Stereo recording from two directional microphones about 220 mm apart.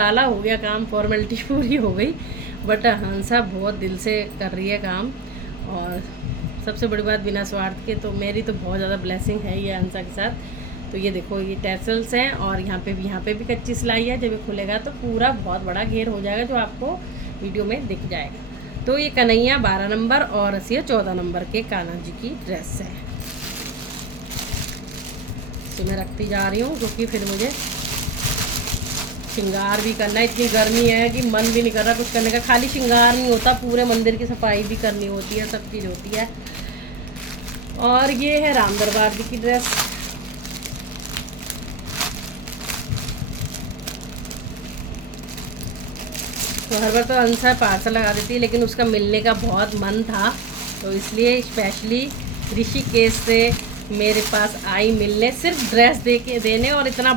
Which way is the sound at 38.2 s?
40° right (ahead or behind).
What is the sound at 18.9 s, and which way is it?
Speech, 45° right (ahead or behind).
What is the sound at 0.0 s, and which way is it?
A woman's voice, 40° right (ahead or behind).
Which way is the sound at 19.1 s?
45° right (ahead or behind).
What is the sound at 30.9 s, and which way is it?
Speech, 40° right (ahead or behind).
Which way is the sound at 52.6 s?
45° right (ahead or behind).